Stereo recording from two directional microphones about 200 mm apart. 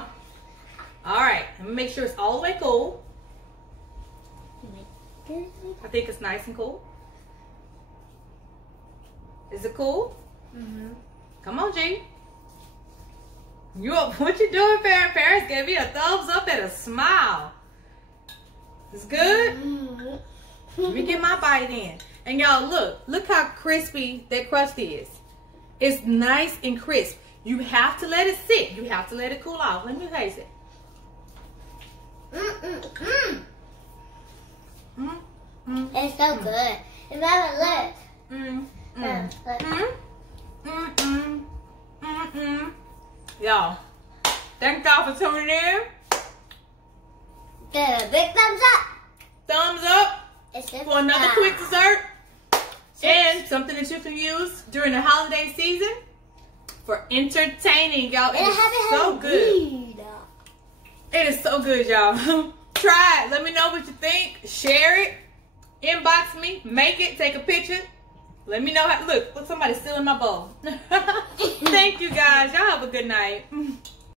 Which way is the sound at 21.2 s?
5° right (ahead or behind).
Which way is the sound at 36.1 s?
25° left (ahead or behind).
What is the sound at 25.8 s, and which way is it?
A woman's voice, 15° right (ahead or behind).